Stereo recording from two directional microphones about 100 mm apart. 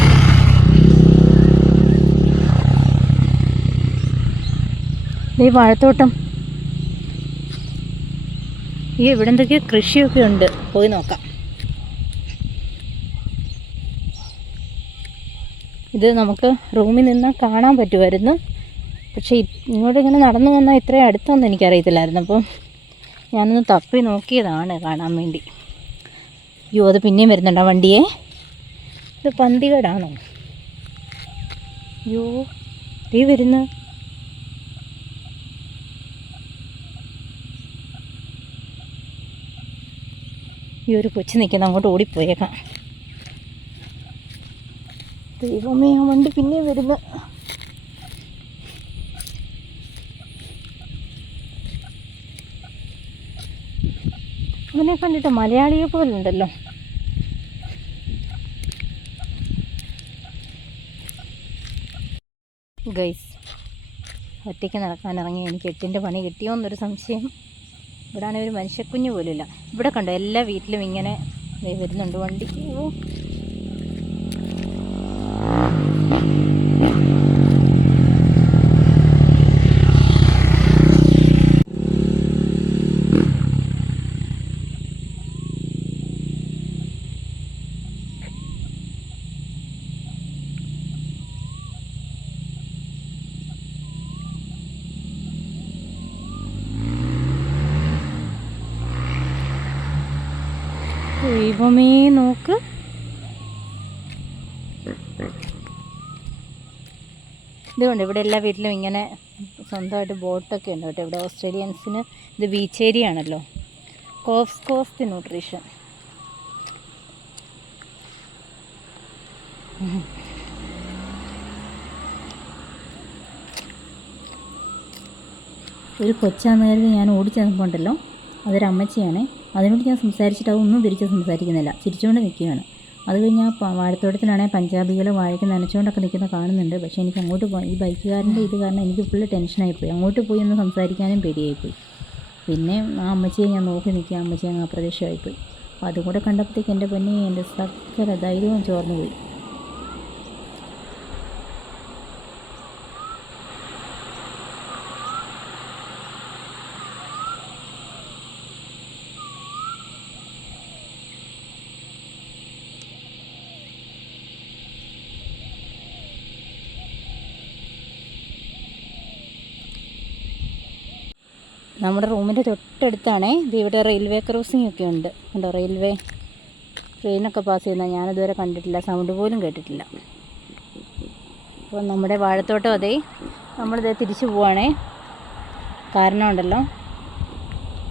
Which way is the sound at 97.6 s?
20° right (ahead or behind).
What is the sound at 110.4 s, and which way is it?
Speech, 35° right (ahead or behind).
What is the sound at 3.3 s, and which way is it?
Vehicle, 10° right (ahead or behind).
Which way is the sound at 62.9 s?
25° right (ahead or behind).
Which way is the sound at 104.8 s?
15° left (ahead or behind).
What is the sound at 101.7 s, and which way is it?
Speech, 40° right (ahead or behind).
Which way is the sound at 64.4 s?
20° right (ahead or behind).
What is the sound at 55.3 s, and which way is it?
Speech, 75° right (ahead or behind).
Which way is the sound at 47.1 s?
65° right (ahead or behind).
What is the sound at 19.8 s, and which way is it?
Speech, 60° right (ahead or behind).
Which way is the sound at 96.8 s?
60° right (ahead or behind).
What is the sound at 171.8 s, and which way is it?
Speech, 45° right (ahead or behind).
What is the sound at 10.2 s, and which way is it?
Speech, 45° right (ahead or behind).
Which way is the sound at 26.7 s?
55° right (ahead or behind).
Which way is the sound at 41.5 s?
60° right (ahead or behind).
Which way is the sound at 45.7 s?
90° right.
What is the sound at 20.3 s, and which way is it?
Speech, 90° right.